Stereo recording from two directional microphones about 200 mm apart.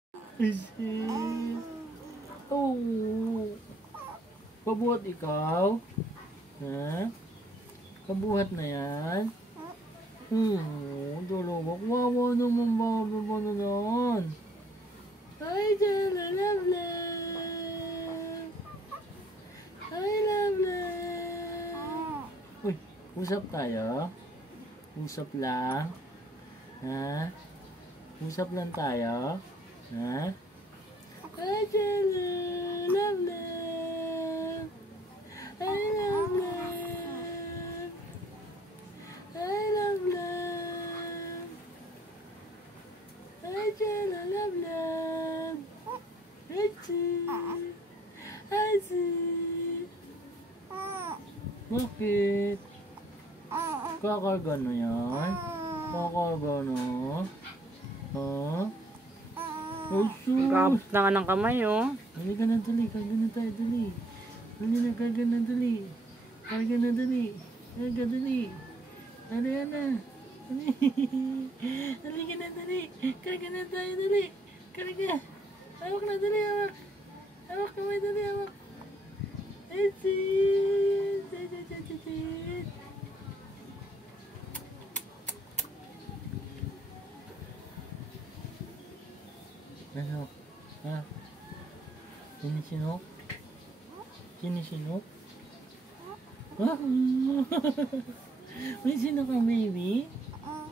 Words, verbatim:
Oh, pabuhat ikaw? Ha? Pabuhat na yan? Hmm, dalawa. Wawa naman ba na yan? Hi, Jenna, love, love. Hi, love, love. Uy, usap tayo? Usap lang? Ha? Usap lang tayo? Ha? Hi, Jenna, love, love. Hi, love, love. Hi, love, love. Hi, Jenna, love, love. Hi, Jenna. Hi, Jenna. Bakit? Kakarga na yan? Kakarga na? Ha? Kapit na nga ng kamay, oh. Dali ka na, dali. Karga na tayo, dali. Dali na, karga na, dali. Karga na, dali. Karga, dali. Dali na. Dali. Dali ka na, dali. Karga na tayo, dali. Karga. Hawak na, dali, hawak. Hawak kamay, dali, hawak. Asin. Asin. Ano? Ha? Sinisinok? Sinisinok? Ha? May sinok ang baby?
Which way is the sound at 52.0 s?
10° left (ahead or behind).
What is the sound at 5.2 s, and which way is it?
Speech, 15° left (ahead or behind).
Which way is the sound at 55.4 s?
10° right (ahead or behind).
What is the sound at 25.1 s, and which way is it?
Speech, 15° left (ahead or behind).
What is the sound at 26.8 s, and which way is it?
Speech, 15° left (ahead or behind).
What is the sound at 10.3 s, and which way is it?
Speech, 15° left (ahead or behind).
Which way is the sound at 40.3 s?
15° left (ahead or behind).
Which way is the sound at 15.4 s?
20° left (ahead or behind).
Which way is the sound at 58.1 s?
15° left (ahead or behind).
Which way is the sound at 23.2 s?
15° left (ahead or behind).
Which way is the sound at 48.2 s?
15° left (ahead or behind).